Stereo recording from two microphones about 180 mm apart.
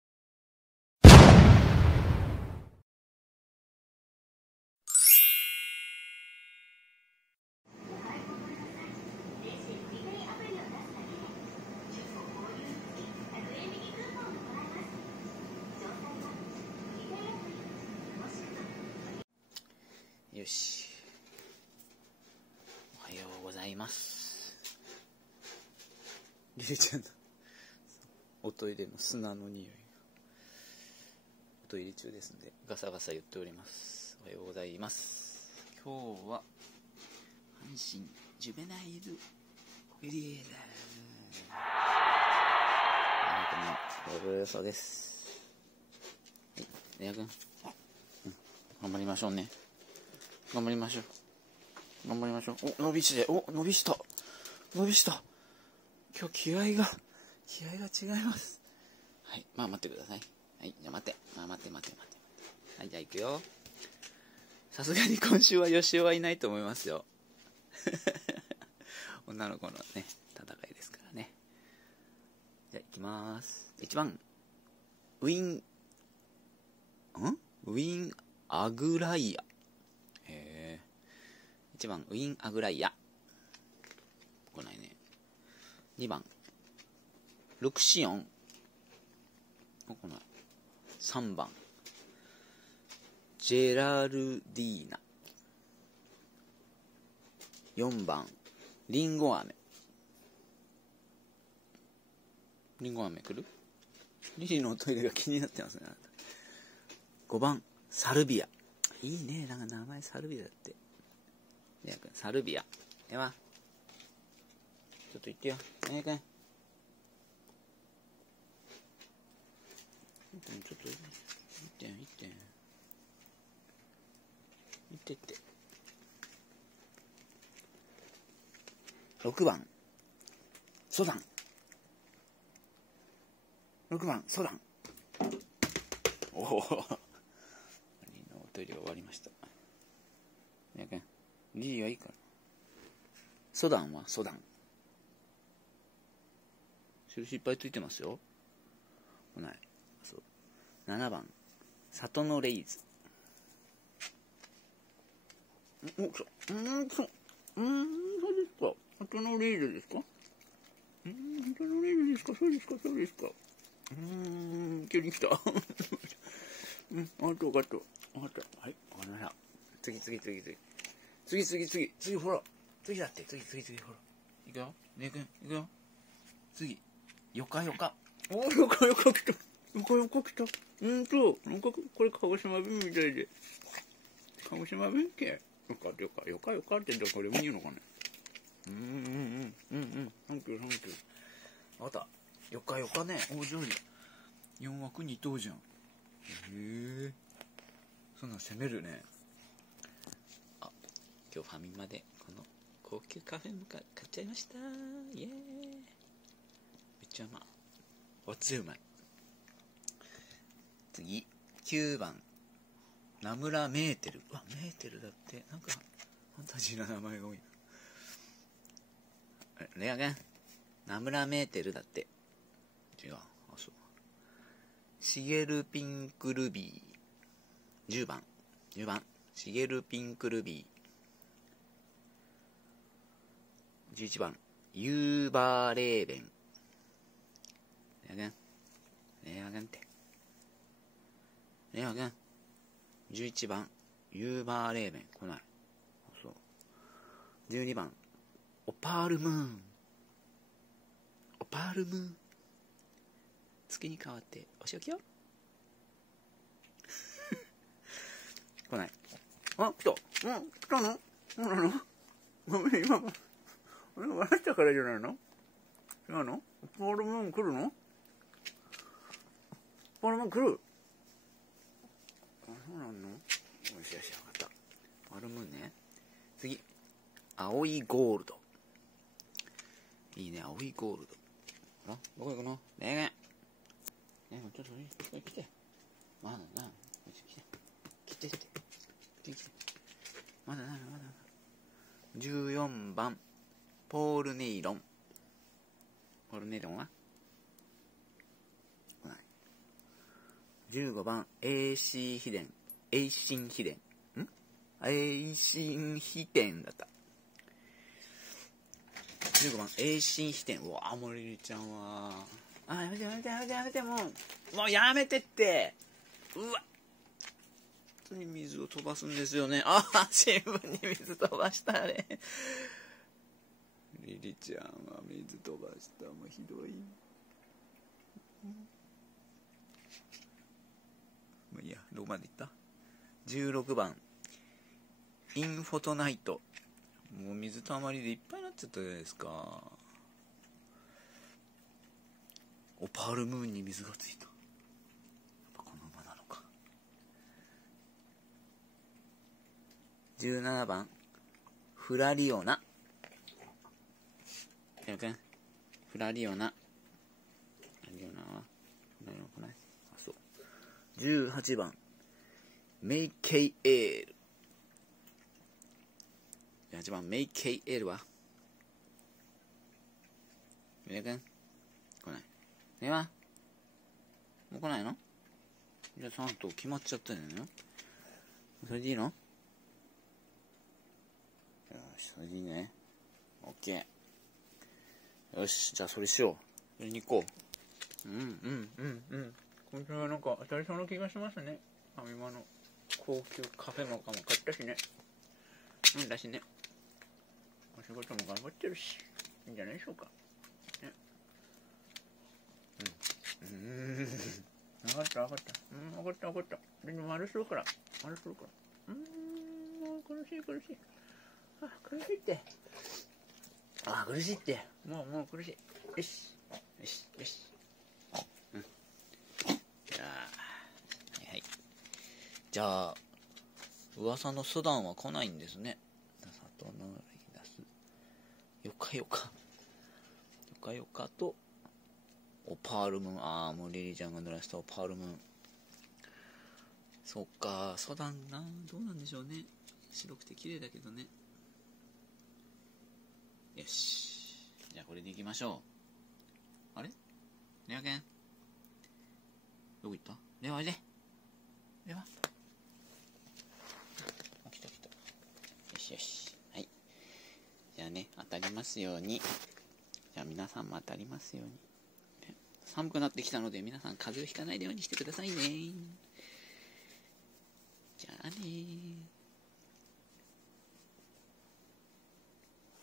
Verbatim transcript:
よし。おはようございます。りゅうちゃんのおトイレの砂の匂いがおトイレ中ですのでガサガサ言っております。おはようございます。今日は阪神ジュベナイルフリエラーのご無沙汰です。はい、レア君、うん、頑張りましょうね。頑張りましょう。頑張りましょう。お、伸びしで、お、伸びした。伸びした。今日気合が、気合が違います。はい、まあ待ってください。はい、じゃあ待って。まあ待って待って待って。はい、じゃあ行くよ。さすがに今週は吉尾はいないと思いますよ。女の子のね、戦いですからね。じゃあ行きまーす。いちばん、ウィン、んウィンアグライア。いちばんウィンアグライア来ないね。にばんルクシオン来ない。さんばんジェラルディーナ。よんばんリンゴ飴。リンゴ飴来る？リリーのおトイレが気になってますね。ごばんサルビア。いいね、なんか名前サルビアだって。ねえくん、サルビア。では、ちょっと言ってよ。ねえくん。ちょっと、言ってよ、言ってよ。言ってって。ろくばん、ソダン。ろくばん、ソダン。おお。おトイレが終わりました。ねえくん。リリはいいから。ソダンはソダン。印いっぱいついてますよ。来ない。そう。ななばん里のレイズ。んおっ、うんそううんそうですか。里のレイズですか。うん里のレイズですか。そうですかそうですか。うーん急に来た。うんあとわかったわかった。はいわかりました。次次次次。次次次次ほら次だって次次次ほらいくよねえくんいくよ次よかよかおーよかよか来たよかよか来たうんとなんかこれ鹿児島弁みたいで鹿児島弁系よかよかよかよかってどこでもいいのかねうんうんうんうんうんサンキューサンキューあったよかよかねお上手よんわくに等じゃんへえそんなん攻めるね今日ファミマでこの高級カフェモカ買っちゃいました。イエーイ。めっちゃうまい。おつうまい。次きゅうばんナムラメーテル。うわメーテルだってなんかファンタジーな名前が多いな。レア君ナムラメーテルだって違う。あそうシゲルピンクルビー。じゅうばんじゅうばんシゲルピンクルビー。じゅういちばんユーバーレーベン。レア君レア君ってレア君じゅういちばんユーバーレーベン来ない。そうじゅうにばんオパールムーン。オパールムーン月に変わってお仕置きよ。 来ない。あ、来た。うん、来たの？そうなの？ごめん、今、笑ったからじゃないの？違うの？パールムーン来るの？パールムーン来る？あ、そうなんの？よしよし、わかった。パールムーンね。次。青いゴールド。いいね、青いゴールド。あ、どこ行くの？ねえねえ。ねえ、ちょっと来て。まだな。来て。来てって。来て来て。まだな、まだな。じゅうよんばん。ポールネイロン。ポールネイロンは来ない。じゅうごばん。エーシー秘伝。エイシン秘伝。ん？エイシン秘伝だった。じゅうごばん、栄心秘伝。うわぁ、もりりちゃんは。あ、やめてやめてやめてやめて、もう。もうやめてって。うわ。本当に水を飛ばすんですよね。ああ、新聞に水飛ばしたね。りりちゃんは水飛ばした。もうひどい。もういいや、どこまでいった？じゅうろくばん、インフォトナイト。もう水たまりでいっぱいになっちゃったじゃないですか。お、パールムーンに水がついた。やっぱこのままなのか。じゅうななばん、フラリオナ。てろくん、フラリオナ。フラリオナはフラリオナ来ない？あ、そう。じゅうはちばん、メイケイエール。じゅうはちばん、メイケイエールはみねくん来ない。ではもう来ないの？じゃあさんと決まっちゃったんだよね。それでいいの？よし、それでいいね。オッケー。よし、じゃあそれしよう。それに行こう。うんうんうんうん。今回はなんか当たりそうな気がしますね。ファミマの高級カフェモカも買ったしね。飲んだしね。お仕事も頑張ってるし、いいんじゃないでしょうか。ね。うん。うん。分かった分かった。うん、分かった分かった。でも丸するから。丸するから。うーん、もう苦しい苦しい。あ、苦しいって。あ、苦しいって。もうもう苦しい。よし。よし。よし。うん。じゃあ、はいはい。じゃあ、噂のソダンは来ないんですね。里の出す。よかよか。よかよかと、オパールムーン。ああ、もうリリちゃんが濡らしたオパールムーン。そっか、ソダンな。どうなんでしょうね。白くて綺麗だけどね。よし。じゃあこれでいきましょう。あれレア犬どこ行った？レアおいで。レアあ、来た来た。よしよし。はい。じゃあね、当たりますように。じゃあ皆さんも当たりますように。寒くなってきたので皆さん風邪をひかないようにしてくださいね。じゃあねー。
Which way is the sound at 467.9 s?
Centre (ahead or behind).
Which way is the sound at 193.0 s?
5° left (ahead or behind).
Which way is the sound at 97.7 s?
15° left (ahead or behind).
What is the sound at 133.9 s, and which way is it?
Speech, 15° left (ahead or behind).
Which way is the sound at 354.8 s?
Centre (ahead or behind).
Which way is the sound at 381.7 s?
15° left (ahead or behind).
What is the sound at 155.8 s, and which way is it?
Speech, 5° left (ahead or behind).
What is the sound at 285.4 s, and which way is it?
Speech, 40° right (ahead or behind).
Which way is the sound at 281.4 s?
25° right (ahead or behind).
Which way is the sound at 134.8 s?
70° left (ahead or behind).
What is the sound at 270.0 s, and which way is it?
Speech, 15° left (ahead or behind).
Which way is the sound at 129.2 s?
15° left (ahead or behind).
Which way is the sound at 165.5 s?
75° left (ahead or behind).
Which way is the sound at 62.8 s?
Centre (ahead or behind).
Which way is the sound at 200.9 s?
Centre (ahead or behind).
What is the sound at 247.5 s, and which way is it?
Speech, 15° left (ahead or behind).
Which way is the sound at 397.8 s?
5° right (ahead or behind).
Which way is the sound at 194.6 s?
Centre (ahead or behind).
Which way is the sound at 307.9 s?
5° right (ahead or behind).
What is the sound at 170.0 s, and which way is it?
Speech, 10° left (ahead or behind).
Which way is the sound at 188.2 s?
65° left (ahead or behind).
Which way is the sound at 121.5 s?
30° left (ahead or behind).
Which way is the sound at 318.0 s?
Centre (ahead or behind).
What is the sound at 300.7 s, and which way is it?
Speech, 10° left (ahead or behind).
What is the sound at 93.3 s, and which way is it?
Speech, 10° left (ahead or behind).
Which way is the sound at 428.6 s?
5° left (ahead or behind).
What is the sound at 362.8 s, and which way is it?
Speech, 10° left (ahead or behind).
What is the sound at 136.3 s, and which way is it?
Speech, 5° left (ahead or behind).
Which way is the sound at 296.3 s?
5° left (ahead or behind).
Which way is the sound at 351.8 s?
20° left (ahead or behind).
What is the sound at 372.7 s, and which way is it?
Speech, 10° left (ahead or behind).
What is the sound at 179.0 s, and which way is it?
Speech, 50° left (ahead or behind).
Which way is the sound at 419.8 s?
Centre (ahead or behind).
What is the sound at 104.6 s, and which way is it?
Speech, 20° left (ahead or behind).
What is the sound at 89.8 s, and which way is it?
Speech, 15° right (ahead or behind).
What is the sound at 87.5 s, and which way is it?
Speech, 5° right (ahead or behind).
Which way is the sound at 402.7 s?
Centre (ahead or behind).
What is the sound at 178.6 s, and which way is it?
Speech, 30° left (ahead or behind).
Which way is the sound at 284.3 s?
35° right (ahead or behind).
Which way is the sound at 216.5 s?
Centre (ahead or behind).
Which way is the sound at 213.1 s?
Centre (ahead or behind).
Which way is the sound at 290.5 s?
5° left (ahead or behind).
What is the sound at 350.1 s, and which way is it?
Speech, 15° left (ahead or behind).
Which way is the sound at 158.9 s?
50° left (ahead or behind).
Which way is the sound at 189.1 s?
60° left (ahead or behind).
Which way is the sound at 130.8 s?
35° left (ahead or behind).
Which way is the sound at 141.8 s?
15° left (ahead or behind).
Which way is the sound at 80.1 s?
5° right (ahead or behind).